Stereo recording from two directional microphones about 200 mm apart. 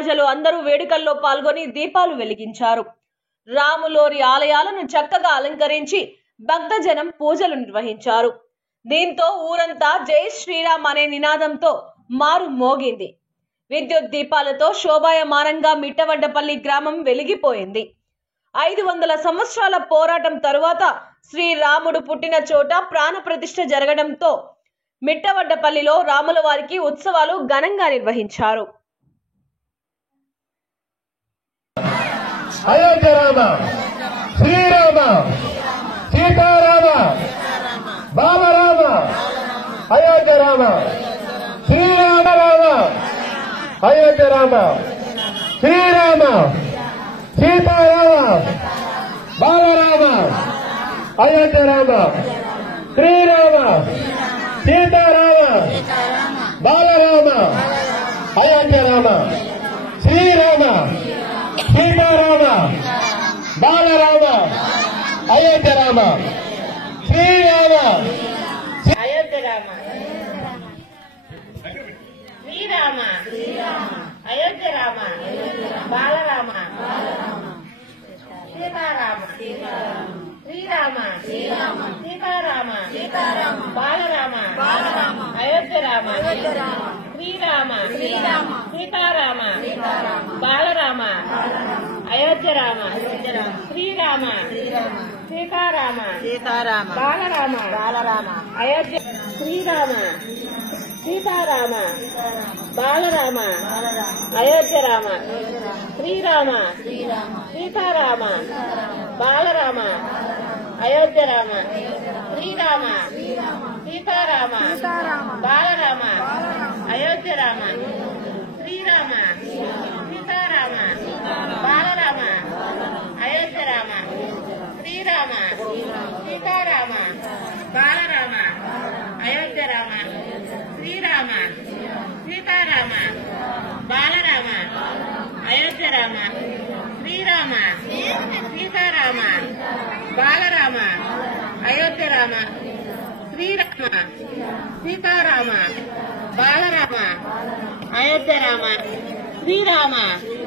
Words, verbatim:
ప్రజలు అందరూ వేడుకల్లో పాల్గొని దీపాలు వెలిగించారు. రాములోరి ఆలయాలను చక్కగా అలంకరించి భక్తజనం పూజలు నిర్వహించారు. దీంతో ఊరంతా జై శ్రీరామ్ అనే నినాదంతో మారు మోగింది. విద్యుత్ దీపాలతో శోభాయమానంగా మిట్టవడ్డపల్లి గ్రామం వెలిగిపోయింది. ఐదు వందల సంవత్సరాల పోరాటం తరువాత శ్రీరాముడు పుట్టిన చోట ప్రాణ ప్రతిష్ఠ జరగడంతో మిట్టవడ్డపల్లిలో రాముల వారికి ఉత్సవాలు ఘనంగా నిర్వహించారు. అయోధ్య రామ శ్రీరామ సీతారామ బాలరామ అయోధ్య రామ శ్రీరామ రామ అయోధ్య రామ శ్రీరామ సీతారామ బాలరామ అయోధ్య రామ శ్రీరామ సీతారామ బాలరామ అయోధ్య రామ శ్రీరామ సీతారామ బాలరామ అయోధ్య రామ శ్రీరామ అయోధ్య రామ శ్రీరామ అయోధ్య రామ బాలరామ సీతారామ శ్రీరామ సీతారామ బాలరామ అయోధ్య రామ శ్రీరామ సీతారామ బాలరామ అయోధ్య రామ శ్రీరామ సీతారామ బాలరామ బాలరామ అయోధ్య శ్రీరామ సీతారామ బాలరామ అయోధ్య రామ శ్రీరామ సీతారామ బాలరామ అయోధ్య రామ శ్రీరామ సీతారామ బాలరామ అయోధ్య రామ శ్రీరామ సీతారామ బాలరామ అయోధ్య రామ శ్రీరామ సీతారామ బాలరామ అయోధ్య రామ శ్రీరామ సీతారామ బాలరామ అయోధ్య రామ శ్రీరామ సీతారామ బాలరామ అయోధ్య రామ శ్రీరామ సీతారామ బాలరామ అయోధ్య రామ శ్రీరామ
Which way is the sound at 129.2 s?
45° left (ahead or behind).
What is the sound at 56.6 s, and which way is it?
A man's voice, 40° left (ahead or behind).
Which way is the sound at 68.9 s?
35° left (ahead or behind).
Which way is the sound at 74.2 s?
40° left (ahead or behind).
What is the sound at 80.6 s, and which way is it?
A woman's voice, 45° left (ahead or behind).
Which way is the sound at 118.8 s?
40° left (ahead or behind).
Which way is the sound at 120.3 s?
45° left (ahead or behind).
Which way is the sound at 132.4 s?
50° left (ahead or behind).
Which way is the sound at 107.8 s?
35° left (ahead or behind).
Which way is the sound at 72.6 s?
40° left (ahead or behind).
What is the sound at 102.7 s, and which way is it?
A woman's voice, 25° left (ahead or behind).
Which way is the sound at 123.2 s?
40° left (ahead or behind).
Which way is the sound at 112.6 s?
40° left (ahead or behind).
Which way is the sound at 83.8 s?
35° left (ahead or behind).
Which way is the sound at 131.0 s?
50° left (ahead or behind).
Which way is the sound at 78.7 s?
40° left (ahead or behind).